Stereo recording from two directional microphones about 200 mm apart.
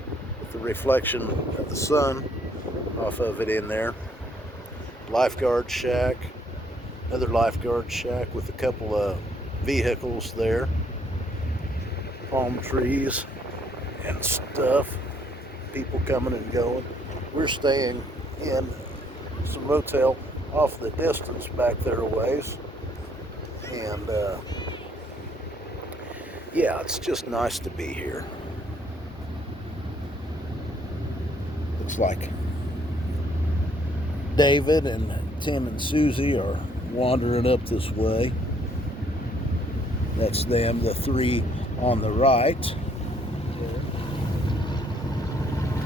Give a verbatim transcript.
with the reflection of the sun off of it in there. Lifeguard shack, another lifeguard shack with a couple of vehicles there, palm trees and stuff, people coming and going. We're staying in some motel off the distance back there a ways, and uh, yeah, it's just nice to be here. Looks like David and Tim and Susie are wandering up this way. That's them, the three on the right.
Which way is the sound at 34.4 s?
20° left (ahead or behind).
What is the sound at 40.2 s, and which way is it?
Speech, 30° left (ahead or behind).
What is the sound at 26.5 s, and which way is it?
Speech, 5° right (ahead or behind).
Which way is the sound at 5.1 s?
5° left (ahead or behind).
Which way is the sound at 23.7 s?
15° right (ahead or behind).